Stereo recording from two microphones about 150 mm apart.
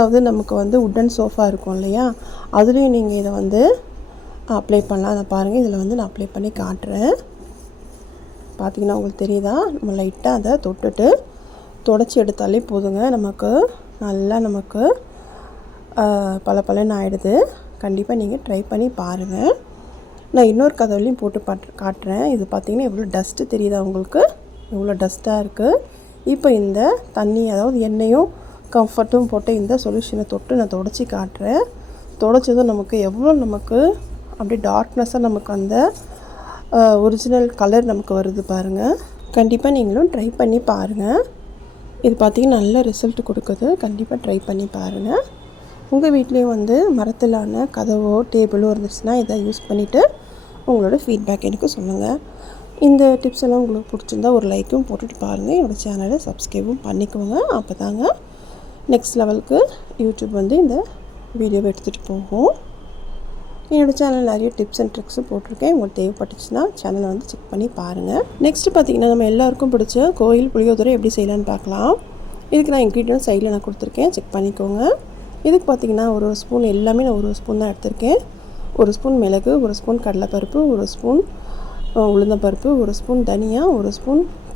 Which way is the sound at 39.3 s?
40° left (ahead or behind).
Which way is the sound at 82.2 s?
25° left (ahead or behind).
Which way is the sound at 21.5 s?
15° left (ahead or behind).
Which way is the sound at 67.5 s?
30° left (ahead or behind).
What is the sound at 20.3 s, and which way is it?
A woman's voice, 25° left (ahead or behind).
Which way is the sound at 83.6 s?
15° left (ahead or behind).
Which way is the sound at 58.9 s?
35° left (ahead or behind).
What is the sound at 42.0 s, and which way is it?
A woman's voice, 40° left (ahead or behind).